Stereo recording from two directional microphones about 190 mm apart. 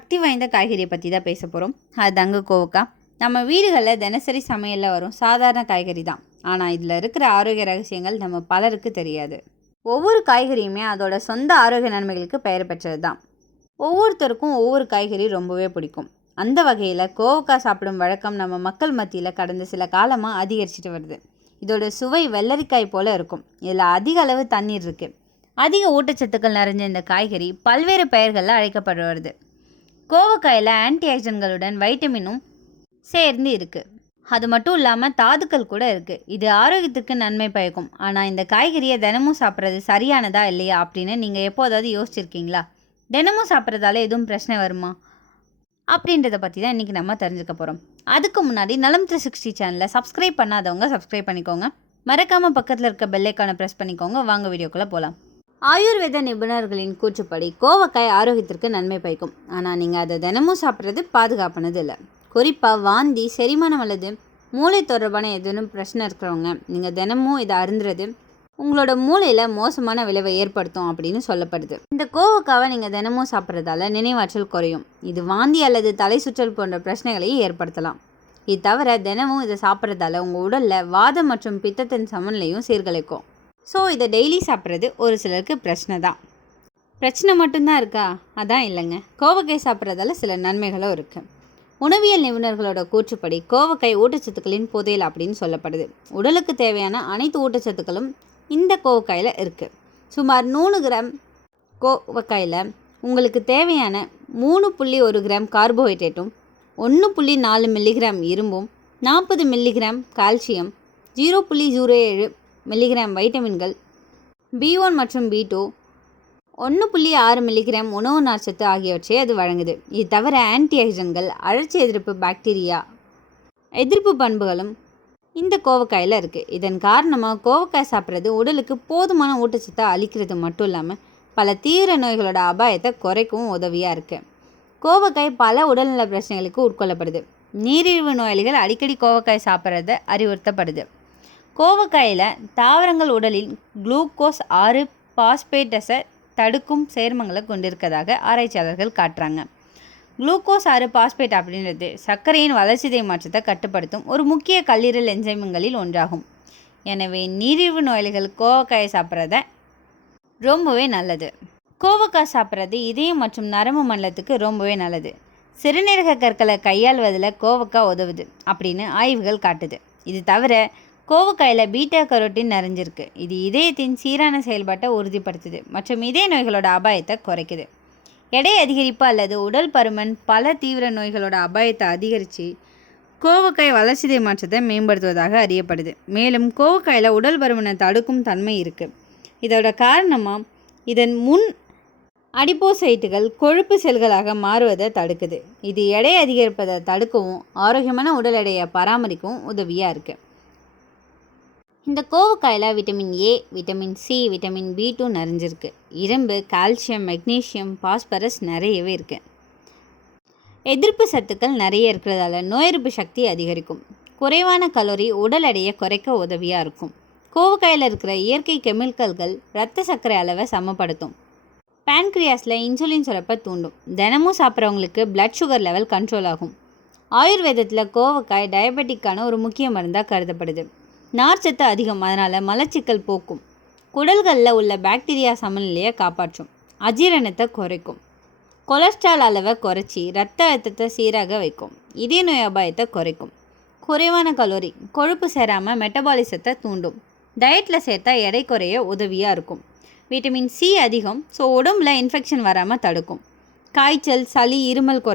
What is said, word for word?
சக்தி வாய்ந்த காய்கறியை பற்றி தான் பேச போகிறோம். அதுதாங்க கோவக்காய். நம்ம வீடுகளில் தினசரி சமையலில் வரும் சாதாரண காய்கறி தான். ஆனால் இதில் இருக்கிற ஆரோக்கிய ரகசியங்கள் நம்ம பலருக்கு தெரியாது. ஒவ்வொரு காய்கறியுமே அதோட சொந்த ஆரோக்கிய நன்மைகளுக்கு பெயர் பெற்றது தான். ஒவ்வொருத்தருக்கும் ஒவ்வொரு காய்கறி ரொம்பவே பிடிக்கும். அந்த வகையில் கோவக்காய் சாப்பிடும் வழக்கம் நம்ம மக்கள் மத்தியில் கடந்த சில காலமாக அதிகரிச்சுட்டு வருது. இதோட சுவை வெள்ளரிக்காய் போல் இருக்கும். இதில் அதிக அளவு தண்ணீர் இருக்குது. அதிக ஊட்டச்சத்துக்கள் நிறைஞ்ச இந்த காய்கறி பல்வேறு பெயர்களில் அழைக்கப்பட்டு வருது. கோவக்காயில் ஆன்டி ஆக்சிடென்ட்களுடன் வைட்டமினும் சேர்ந்து இருக்குது. அது மட்டும் இல்லாமல் தாதுக்கள் கூட இருக்குது. இது ஆரோக்கியத்துக்கு நன்மை பயக்கும். ஆனால் இந்த காய்கறியை தினமும் சாப்பிட்றது சரியானதா இல்லையா அப்படின்னு நீங்கள் எப்போதாவது யோசிச்சிருக்கீங்களா? தினமும் சாப்பிட்றதால எதுவும் பிரச்சனை வருமா அப்படின்றத பற்றி தான் இன்றைக்கி நம்ம தெரிஞ்சுக்க போகிறோம். அதுக்கு முன்னாடி நலம் த்ரீ சிக்ஸ்டி சேனலை சப்ஸ்கிரைப் பண்ணாதவங்க சப்ஸ்கிரைப் பண்ணிக்கோங்க. மறக்காமல் பக்கத்தில் இருக்க பெல்லைக்கான ப்ரெஸ் பண்ணிக்கோங்க. வாங்க வீடியோக்குள்ளே போகலாம். ஆயுர்வேத நிபுணர்களின் கூற்றுப்படி கோவக்காய் ஆரோக்கியத்திற்கு நன்மை பயக்கும். ஆனால் நீங்கள் அதை தினமும் சாப்பிட்றது பாதுகாப்பானது இல்லை. குறிப்பாக வாந்தி, செரிமானம் அல்லது மூளை தொடர்பான எதுவும் பிரச்சனை இருக்கிறவங்க நீங்கள் தினமும் இதை அருந்துறது உங்களோட மூளையில் மோசமான விளைவை ஏற்படுத்தும் அப்படின்னு சொல்லப்படுது. இந்த கோவக்காவை நீங்கள் தினமும் சாப்பிட்றதால நினைவாற்றல் குறையும். இது வாந்தி அல்லது தலை சுற்றல் போன்ற பிரச்சனைகளையும் ஏற்படுத்தலாம். இது தவிர தினமும் இதை சாப்பிட்றதால உங்கள் உடலில் வாதம் மற்றும் பித்தத்தின் சமநிலையும் சீர்குலைக்கும். ஸோ இதை டெய்லி சாப்பிட்றது ஒரு சிலருக்கு பிரச்சனை தான். பிரச்சனை மட்டும்தான் இருக்கா? அதான் இல்லைங்க. கோவக்காய் சாப்பிட்றதால சில நன்மைகளும் இருக்குது. உணவியல் நிபுணர்களோட கூற்றுப்படி கோவக்காய் ஊட்டச்சத்துக்களின் புதையல் அப்படின்னு சொல்லப்படுது. உடலுக்கு தேவையான அனைத்து ஊட்டச்சத்துக்களும் இந்த கோவக்காயில் இருக்குது. சுமார் நூறு கிராம் கோவக்காயில் உங்களுக்கு தேவையான மூணு புள்ளி ஒரு கிராம் கார்போஹைட்ரேட்டும், ஒன்று புள்ளி நாலு மில்லிகிராம் இரும்பும், நாற்பது மில்லிகிராம் கால்சியம், ஜீரோ புள்ளி ஜீரோ ஏழு மில்லிகிராம் வைட்டமின்கள், பி ஒன் மற்றும் பி டூ, ஒன்று புள்ளி ஆறு மில்லிகிராம் உணவு நார்ச்சத்து ஆகியவற்றை அது வழங்குது. இது தவிர ஆன்டி ஆக்சிடென்ட்கள், அழற்சி எதிர்ப்பு பாக்டீரியா எதிர்ப்பு பண்புகளும் இந்த கோவக்காயில் இருக்குது. இதன் காரணமாக கோவக்காய் சாப்பிட்றது உடலுக்கு போதுமான ஊட்டச்சத்தை அளிக்கிறது மட்டும் இல்லாமல் பல தீவிர நோய்களோட அபாயத்தை குறைக்கவும் உதவியாக இருக்குது. கோவக்காய் பல உடல்நல பிரச்சனைகளுக்கு உட்கொள்ளப்படுது. நீரிழிவு நோயாளிகள் அடிக்கடி கோவக்காய் சாப்பிட்றத அறிவுறுத்தப்படுது. கோவக்காயில் தாவரங்கள் உடலில் குளுக்கோஸ் ஆறு பாஸ்பேட்டஸை தடுக்கும் சேர்மங்களை கொண்டிருக்கிறதாக ஆராய்ச்சியாளர்கள் காட்டுறாங்க. குளுக்கோஸ் ஆறு பாஸ்பேட் அப்படின்றது சர்க்கரையின் வளர்ச்சிதை மாற்றத்தை கட்டுப்படுத்தும் ஒரு முக்கிய கல்லீரல் என்சைம்களில் ஒன்றாகும். எனவே நீரிழிவு நோயாளிகள் கோவக்காயை சாப்பிட்றத ரொம்பவே நல்லது. கோவக்காய் சாப்பிட்றது இதயம் மற்றும் நரம்பு மண்டலத்துக்கு ரொம்பவே நல்லது. சிறுநீரக கற்களை கையாள்வதில் கோவக்காய் உதவுது அப்படின்னு ஆய்வுகள் காட்டுது. இது தவிர கோவக்காயில் பீட்டா கரோட்டின் நிறைஞ்சிருக்கு. இது இதயத்தின் சீரான செயல்பாட்டை உறுதிப்படுத்துது மற்றும் இதய நோய்களோட அபாயத்தை குறைக்குது. எடை அதிகரிப்பு அல்லது உடல் பருமன் பல தீவிர நோய்களோட அபாயத்தை அதிகரித்து கோவக்காய் வளர்ச்சிதை மாற்றத்தை மேம்படுத்துவதாக அறியப்படுது. மேலும் கோவக்காயில் உடல் பருமனை தடுக்கும் தன்மை இருக்குது. இதோட காரணமாக இதன் முன் அடிப்போசைட்டுகள் கொழுப்பு செல்களாக மாறுவதை தடுக்குது. இது எடை அதிகரிப்பதை தடுக்கவும் ஆரோக்கியமான உடல் எடையை பராமரிக்கவும் உதவியாக இருக்குது. இந்த கோவக்காயில் vitamin A, vitamin C, vitamin B two நிறைஞ்சிருக்கு. இரும்பு, கால்சியம், மெக்னீஷியம், பாஸ்பரஸ் நிறையவே இருக்குது. எதிர்ப்பு சத்துக்கள் நிறைய இருக்கிறதால நோய் எதிர்ப்பு சக்தி அதிகரிக்கும். குறைவான கலோரி உடல் எடையை குறைக்க உதவியாக இருக்கும். கோவக்காயில் இருக்கிற இயற்கை கெமிக்கல்கள் இரத்த சர்க்கரை அளவை சமப்படுத்தும். பேன்க்ரியாஸில் இன்சுலின் சுரப்பை தூண்டும். தினமும் சாப்பிட்றவங்களுக்கு பிளட் சுகர் லெவல் கண்ட்ரோல் ஆகும். ஆயுர்வேதத்தில் கோவக்காய் டயபெட்டிக்கான ஒரு முக்கிய மருந்தாக கருதப்படுது. நார்ச்சத்து அதிகம், அதனால் மலச்சிக்கல் போக்கும். குடல்களில் உள்ள பாக்டீரியா சமநிலையை காப்பாற்றும். அஜீரணத்தை குறைக்கும். கொலஸ்ட்ரால் அளவை குறைச்சி இரத்த அழுத்தத்தை சீராக வைக்கும். இதய நோய் அபாயத்தை குறைக்கும். குறைவான கலோரி, கொழுப்பு சேராமல் மெட்டபாலிசத்தை தூண்டும். டயட்டில் சேர்த்தா எடை குறைய உதவியாக இருக்கும். விட்டமின் சி அதிகம், ஸோ உடம்புல இன்ஃபெக்ஷன் வராமல் தடுக்கும். காய்ச்சல், சளி, இருமல் குறை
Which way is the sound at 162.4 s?
35° left (ahead or behind).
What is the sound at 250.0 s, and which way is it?
Speech, 40° left (ahead or behind).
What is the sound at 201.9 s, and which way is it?
A woman's voice, 20° left (ahead or behind).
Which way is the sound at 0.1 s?
45° left (ahead or behind).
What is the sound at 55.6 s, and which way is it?
A woman's voice, 10° left (ahead or behind).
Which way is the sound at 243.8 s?
20° left (ahead or behind).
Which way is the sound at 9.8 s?
10° left (ahead or behind).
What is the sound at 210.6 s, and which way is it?
A woman's voice, 30° left (ahead or behind).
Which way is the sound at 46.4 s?
40° left (ahead or behind).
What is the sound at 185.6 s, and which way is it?
A woman's voice, 50° left (ahead or behind).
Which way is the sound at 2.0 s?
40° left (ahead or behind).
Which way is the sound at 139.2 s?
45° left (ahead or behind).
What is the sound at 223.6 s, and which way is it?
A woman's voice, 35° left (ahead or behind).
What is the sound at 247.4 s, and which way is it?
Speech, 55° left (ahead or behind).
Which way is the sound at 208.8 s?
40° left (ahead or behind).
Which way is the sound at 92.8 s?
20° left (ahead or behind).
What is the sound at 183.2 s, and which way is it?
A woman's voice, 50° left (ahead or behind).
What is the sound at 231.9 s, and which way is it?
A woman's voice, 35° left (ahead or behind).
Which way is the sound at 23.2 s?
20° left (ahead or behind).